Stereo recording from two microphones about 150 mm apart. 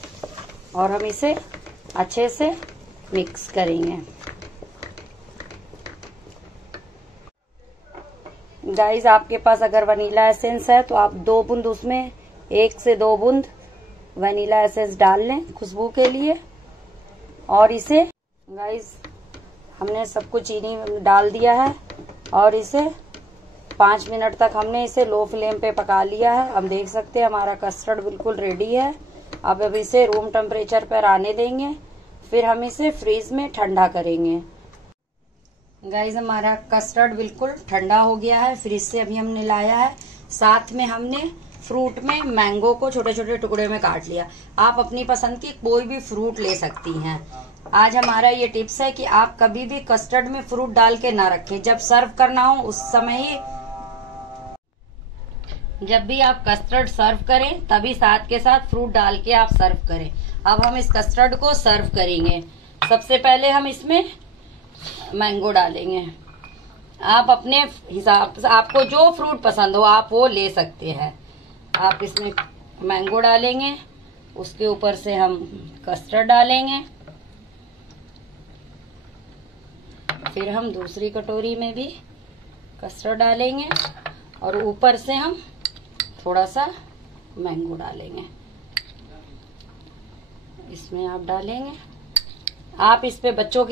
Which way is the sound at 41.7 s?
55° right (ahead or behind).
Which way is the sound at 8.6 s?
15° right (ahead or behind).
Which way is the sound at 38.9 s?
40° right (ahead or behind).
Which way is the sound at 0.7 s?
10° right (ahead or behind).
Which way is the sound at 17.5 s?
15° right (ahead or behind).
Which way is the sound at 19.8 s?
25° right (ahead or behind).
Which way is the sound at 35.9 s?
50° right (ahead or behind).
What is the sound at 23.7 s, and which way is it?
A woman's voice, 20° right (ahead or behind).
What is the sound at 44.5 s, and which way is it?
A woman's voice, 50° right (ahead or behind).